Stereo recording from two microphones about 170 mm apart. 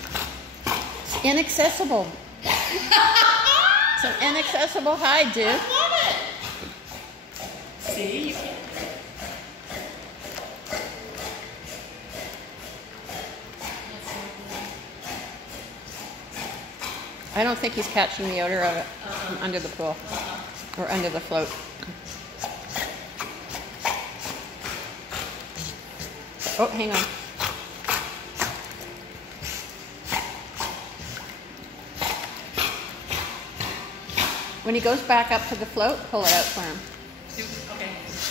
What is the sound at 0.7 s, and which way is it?
Dog, 20° right (ahead or behind).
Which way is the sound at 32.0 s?
30° right (ahead or behind).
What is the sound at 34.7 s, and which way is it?
Speech, 10° right (ahead or behind).